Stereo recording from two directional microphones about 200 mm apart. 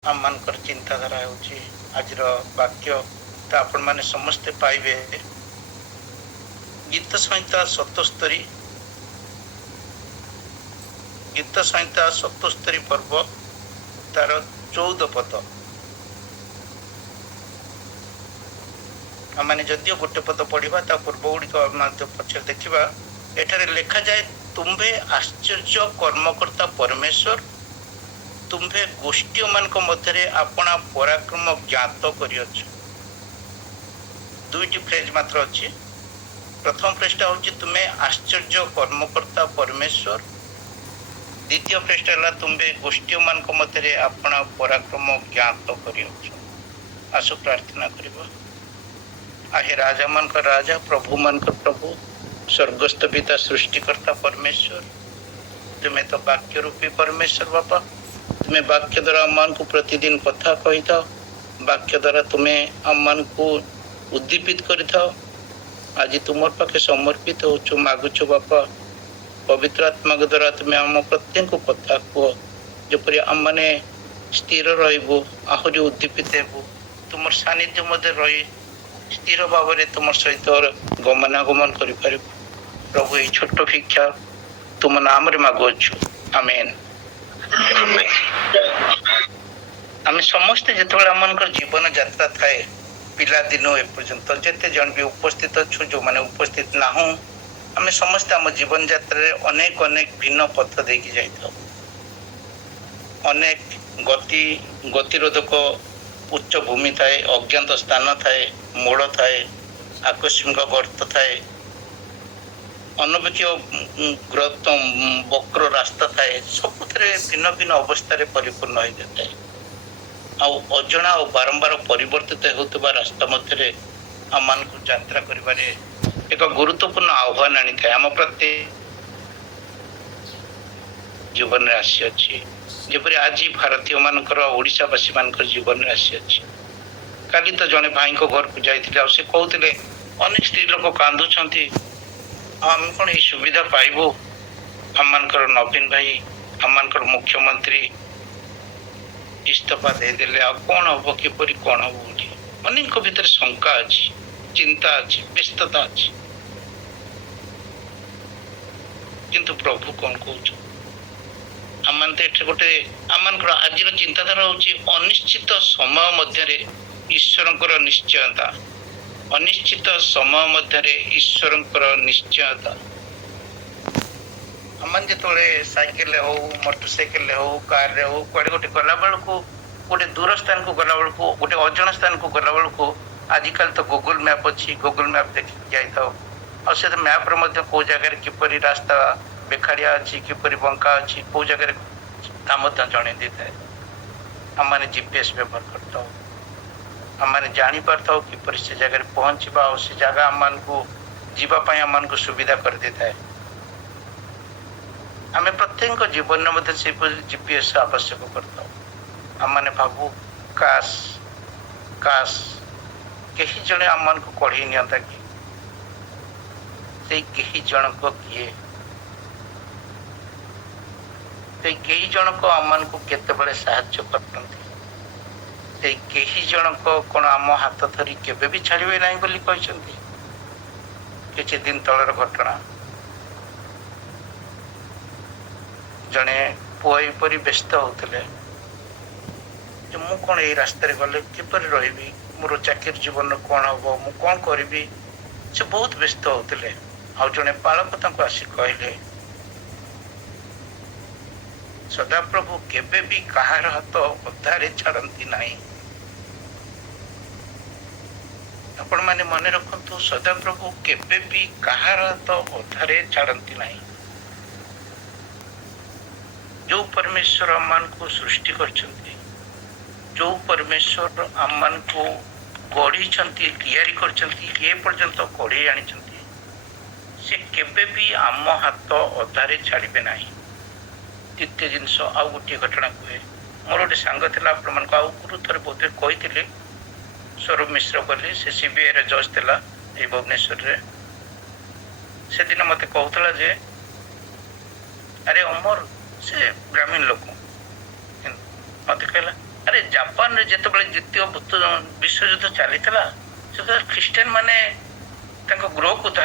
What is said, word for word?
आम मानकर चिंताधारा होची आजर वाक्य तो आपण माने समस्ते पाइबे। गीत संहिता सतस्तरी गीत संहिता सतस्तरी पर्व तार चौदह पद आम जदिव गोटे पद पढ़ा ता पूर्व गुड़िक पचर देखा एठारे लिखा जाए तुम्भे आश्चर्य कर्मकर्ता परमेश्वर तुम्भे गोष्ठी मान मध्य आपना पराक्रम ज्ञात करियछ। दुईटी फ्रेज मात्र अच्छी। प्रथम फ्रेजटा हूँ तुम्हें आश्चर्य कर्मकर्ता परमेश्वर, द्वितीय फ्रेजटा है तुम्हें गोष्ठी मान मध्य आपना पराक्रम ज्ञात करियछ। आसु प्रार्थना करिबा। आहे राजा मान का राजा प्रभु मान का प्रभु स्वर्गस्थ पिता सृष्टिकर्ता परमेश्वर तुम्हें तो वाक्य रूपी परमेश्वर बापा तुम्हें वाक्य द्वारा आम को प्रतिदिन कथा कही था वाक्य द्वारा तुम्हें आम को उद्दीपित कर था आज तुम पाखे समर्पित हो मागुच बापा पवित्र आत्मा द्वारा तुम्हें आम प्रत्येक को कथा कह जपरी आम मैंने स्थिर रही आहरी उद्दीपित हो तुम सानिध्य मध्य रही स्थिर भाव में तुम सहित गमनागमन कर प्रभु ये छोट भिक्षा तुम नाम रे मागुछु आमेन। आम समस्ते जिते आम जीवन यात्रा थाए पिला दिन एपर्यंत जिते जन भी उपस्थित अच्छु जो मैंने उपस्थित ना आम समस्ते आम जीवन यात्रा अनेक अनेक भिन्न पथ देकी जाइथाउ। अनेक गति गतिरोधक उच्च भूमि थाए अज्ञात स्थान थाए मोड़ थाए आकस्मिक गर्त थाए अनपेक्ष वक्र रास्ता थाए सबुथे भिन्न भिन्न अवस्था परिपूर्ण हो जाए अजना और बारंबार परिवर्तित होता रास्ता मध्य आम मान को यात्रा करिबारे एक गुरुत्वपूर्ण आह्वान आनी थाए। आम प्रत्येक जीवन में आसी अच्छी जपरी आज भारतीय मानकर ओडिशावासी मानकर जीवन में आसी अच्छी। काली तो जड़े भाई को घर को जाइए से कहते अनेक स्त्री लोक कांदुंट आम कौन ये सुविधा पाइबू आम मानकर नवीन भाई आम मानकर मुख्यमंत्री इस्तीफा देदेले आ कौन हम किपरि कौन हम बोली अनेक भीतर शंका अच्छी चिंता अच्छी व्यस्तता अच्छी କିନ୍ତୁ ପ୍ରଭୁ କ'ଣ କହୁଛନ୍ତି? ଆମମାନେ ତ ଏଠି ଗୋଟେ ଆମମାନଙ୍କର ଆଜିର ଚିନ୍ତାଧାରା ହେଉଛି ଅନିଶ୍ଚିତ ସମୟ ମଧ୍ୟରେ ଈଶ୍ୱରଙ୍କର ନିଶ୍ଚୟତା, ଅନିଶ୍ଚିତ ସମୟ ମଧ୍ୟରେ ଈଶ୍ୱରଙ୍କର ନିଶ୍ଚୟତା। ଆମମାନେ ଯେତେବେଳେ ସାଇକେଲରେ ହଉ, ମୋଟର ସାଇକେଲରେ ହଉ, କାରରେ ହଉ, କୁଆଡ଼େ ଗୋଟେ ଗଲାବେଳକୁ, ଗୋଟେ ଦୂର ସ୍ଥାନକୁ ଗଲାବେଳକୁ, ଗୋଟେ ଅଜଣା ସ୍ଥାନକୁ ଗଲାବେଳକୁ ଆଜିକାଲି ତ ଗୁଗୁଲ ମ୍ୟାପ୍ ଅଛି, ଗୁଗୁଲ ମ୍ୟାପ୍ ଦେଖିକି ଯାଇଥାଉ। ଆଉ ସେ ମ୍ୟାପ୍ରେ ମଧ୍ୟ କେଉଁ ଜାଗାରେ କିପରି ରାସ୍ତା ବେଖାଡ଼ିଆ ଅଛି, କିପରି ବଙ୍କା ଅଛି, କେଉଁ ଜାଗାରେ ତା ମଧ୍ୟ ଜଣେଇ ଦେଇଥାଏ। ଆମମାନେ ଜି ପି ଏସ୍ ବ୍ୟବହାର କରିଥାଉ, ଆମମାନେ ଜାଣିପାରିଥାଉ କିପରି ସେ ଜାଗାରେ ପହଞ୍ଚିବା, ଆଉ ସେ ଜାଗା ଆମମାନଙ୍କୁ ଯିବା ପାଇଁ ଆମମାନଙ୍କୁ ସୁବିଧା କରିଦେଇଥାଏ। ଆମେ ପ୍ରତ୍ୟେକଙ୍କ ଜୀବନରେ ମଧ୍ୟ ସେପରି ଜି ପି ଏସ୍ ଆବଶ୍ୟକ କରିଥାଉ। ଆମମାନେ ଭାବୁ କାଶ କାଶ କେହି ଜଣେ ଆମମାନଙ୍କୁ କଢ଼େଇ ନିଅନ୍ତା କି? ସେଇ କେହି ଜଣକ କିଏ? ସେଇ କେହି ଜଣକ ଆମମାନଙ୍କୁ କେତେବେଳେ ସାହାଯ୍ୟ କରିଥାନ୍ତି? ସେଇ କେହି ଜଣକ କ'ଣ ଆମ ହାତ ଧରି କେବେ ବି ଛାଡ଼ିବେ ନାହିଁ ବୋଲି କହିଛନ୍ତି? କିଛି ଦିନ ତଳର ଘଟଣା, ଜଣେ ପୁଅ ଏପରି ବ୍ୟସ୍ତ ହେଉଥିଲେ ଯେ ମୁଁ କ'ଣ ଏଇ ରାସ୍ତାରେ ଗଲେ କିପରି ରହିବି, ମୋର ଚାକିରି ଜୀବନର କ'ଣ ହେବ, ମୁଁ କ'ଣ କରିବି, ସେ ବହୁତ ବ୍ୟସ୍ତ ହେଉଥିଲେ। ଆଉ ଜଣେ ପାଳକ ତାଙ୍କୁ ଆସି କହିଲେ, ସଦାପ୍ରଭୁ କେବେ ବି କାହାର ହାତ ଅଧାରେ ଛାଡ଼ନ୍ତି ନାହିଁ। ଆପଣମାନେ ମନେ ରଖନ୍ତୁ, ସଦାପ୍ରଭୁ କେବେ ବି କାହାର ହାତ ଅଧାରେ ଛାଡ଼ନ୍ତି ନାହିଁ। ଯେଉଁ ପରମେଶ୍ୱର ଆମମାନଙ୍କୁ ସୃଷ୍ଟି କରିଛନ୍ତି, ଯେଉଁ ପରମେଶ୍ୱର ଆମମାନଙ୍କୁ ଗଢ଼ିଛନ୍ତି, ତିଆରି କରିଛନ୍ତି, ଏ ପର୍ଯ୍ୟନ୍ତ ଗଢ଼େଇ ଆଣିଛନ୍ତି, ସେ କେବେ ବି ଆମ ହାତ ଅଧାରେ ଛାଡ଼ିବେ ନାହିଁ। ଦ୍ୱିତୀୟ ଜିନିଷ, ଆଉ ଗୋଟିଏ ଘଟଣା କୁହେ। ମୋର ଗୋଟେ ସାଙ୍ଗ ଥିଲା, ଆପଣମାନଙ୍କୁ ଆଉ ଗୁରୁଥରେ ବୋଧେ କହିଥିଲି, ସ୍ୱରୂପ ମିଶ୍ର ବୋଲି, ସେ ସିବିଆଇରେ ଜଜ୍ ଥିଲା ଏଇ ଭୁବନେଶ୍ୱରରେ। ସେଦିନ ମୋତେ କହୁଥିଲା ଯେ ଆରେ ଅମର, ସେ ଗ୍ରାମୀଣ ଲୋକ, ମୋତେ କହିଲା ଆରେ ଜାପାନରେ ଯେତେବେଳେ ଦ୍ୱିତୀୟ ବିଶ୍ୱଯୁଦ୍ଧ ଚାଲିଥିଲା, ସେତେବେଳେ ଖ୍ରୀଷ୍ଟିଆନ ମାନେ ତାଙ୍କ ଗୃହକୁ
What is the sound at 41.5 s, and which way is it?
Speech, 45° right (ahead or behind).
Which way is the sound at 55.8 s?
40° right (ahead or behind).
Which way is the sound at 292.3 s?
35° right (ahead or behind).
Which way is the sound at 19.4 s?
45° right (ahead or behind).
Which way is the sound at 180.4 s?
85° right.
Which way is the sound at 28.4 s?
45° right (ahead or behind).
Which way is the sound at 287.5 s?
35° right (ahead or behind).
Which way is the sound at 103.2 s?
40° right (ahead or behind).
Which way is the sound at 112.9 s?
35° right (ahead or behind).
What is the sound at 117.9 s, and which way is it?
A man's voice, 40° right (ahead or behind).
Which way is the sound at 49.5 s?
45° right (ahead or behind).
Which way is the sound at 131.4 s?
35° right (ahead or behind).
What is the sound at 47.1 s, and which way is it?
A man's voice, 40° right (ahead or behind).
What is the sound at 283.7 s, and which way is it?
A man's voice, 35° right (ahead or behind).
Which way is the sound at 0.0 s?
45° right (ahead or behind).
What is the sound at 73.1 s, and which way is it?
Speech, 40° right (ahead or behind).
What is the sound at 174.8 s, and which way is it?
A man's voice, 45° right (ahead or behind).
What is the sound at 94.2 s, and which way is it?
A man's voice, 40° right (ahead or behind).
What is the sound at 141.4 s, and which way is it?
A man's voice, 35° right (ahead or behind).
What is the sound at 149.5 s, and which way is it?
A man's voice, 35° right (ahead or behind).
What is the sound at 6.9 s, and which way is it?
A man's voice, 45° right (ahead or behind).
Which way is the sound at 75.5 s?
40° right (ahead or behind).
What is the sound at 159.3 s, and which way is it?
A man's voice, 35° right (ahead or behind).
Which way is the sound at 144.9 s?
35° right (ahead or behind).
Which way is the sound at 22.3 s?
45° right (ahead or behind).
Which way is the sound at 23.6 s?
45° right (ahead or behind).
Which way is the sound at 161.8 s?
35° right (ahead or behind).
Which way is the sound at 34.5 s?
45° right (ahead or behind).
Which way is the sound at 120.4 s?
35° right (ahead or behind).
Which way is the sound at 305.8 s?
40° right (ahead or behind).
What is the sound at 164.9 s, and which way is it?
A man's voice, 35° right (ahead or behind).